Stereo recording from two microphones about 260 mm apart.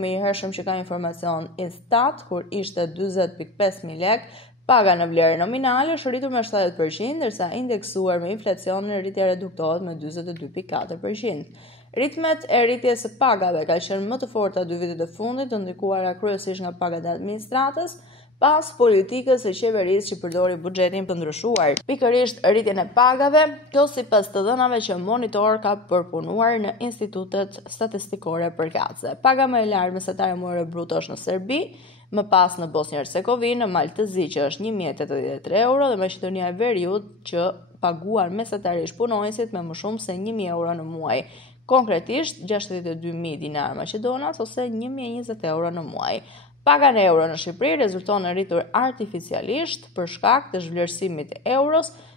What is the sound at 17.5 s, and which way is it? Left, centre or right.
Speech, left.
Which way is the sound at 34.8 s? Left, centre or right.
Centre.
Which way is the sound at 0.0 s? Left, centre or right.
Left.